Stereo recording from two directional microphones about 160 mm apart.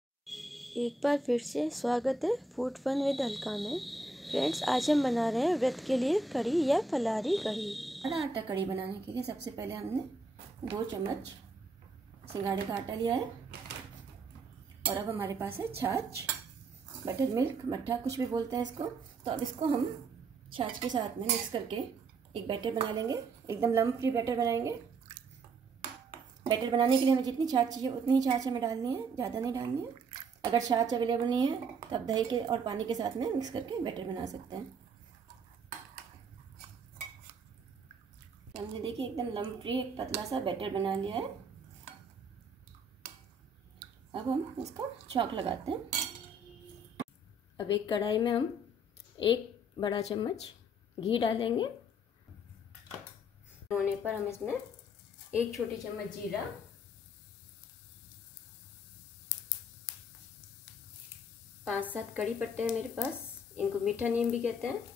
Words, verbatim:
एक बार फिर से स्वागत है फूड फन विद अलका में। फ्रेंड्स, आज हम बना रहे हैं व्रत के लिए कढ़ी या फलारी कढ़ी। आटा कढ़ी बनाने के लिए सबसे पहले हमने दो चम्मच सिंगाड़े का आटा लिया है और अब हमारे पास है छाछ, बटर मिल्क, मट्ठा कुछ भी बोलते हैं इसको। तो अब इसको हम छाछ के साथ में मिक्स करके एक बैटर बना लेंगे। एकदम लम्प फ्री बैटर बनाएंगे। बैटर बनाने के लिए हमें जितनी छाछ चाहिए उतनी ही छाछ हमें डालनी है, ज़्यादा नहीं डालनी है। अगर छाछ अवेलेबल नहीं है तो आप दही के और पानी के साथ में मिक्स करके बैटर बना सकते हैं। हमने देखिए एकदम लम्प फ्री एक पतला सा बैटर बना लिया है। अब हम इसको छौंक लगाते हैं। अब एक कढ़ाई में हम एक बड़ा चम्मच घी डालेंगे। होने पर हम इसमें एक छोटी चम्मच जीरा, पांच सात कड़ी पत्ते हैं मेरे पास, इनको मीठा नीम भी कहते हैं,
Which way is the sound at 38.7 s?
35° right (ahead or behind).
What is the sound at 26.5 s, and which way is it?
Speech, 30° right (ahead or behind).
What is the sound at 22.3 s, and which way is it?
Speech, 30° right (ahead or behind).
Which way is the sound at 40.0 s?
15° right (ahead or behind).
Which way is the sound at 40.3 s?
35° right (ahead or behind).